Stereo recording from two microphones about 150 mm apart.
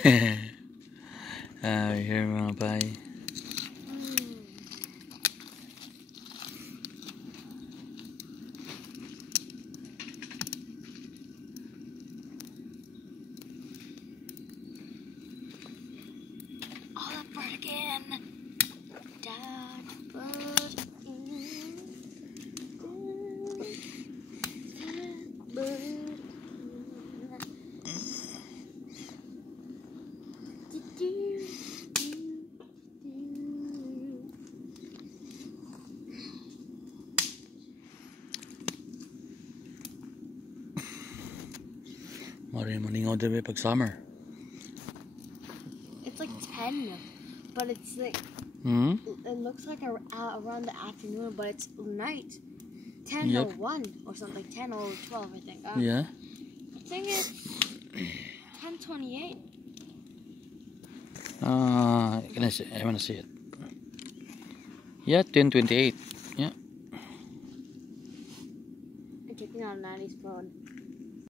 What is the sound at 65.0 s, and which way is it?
Speech, centre (ahead or behind).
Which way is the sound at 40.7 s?
20° right (ahead or behind).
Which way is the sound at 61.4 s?
10° left (ahead or behind).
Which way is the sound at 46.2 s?
10° right (ahead or behind).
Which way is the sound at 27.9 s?
10° right (ahead or behind).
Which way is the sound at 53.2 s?
10° right (ahead or behind).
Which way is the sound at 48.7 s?
20° right (ahead or behind).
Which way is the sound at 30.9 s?
Centre (ahead or behind).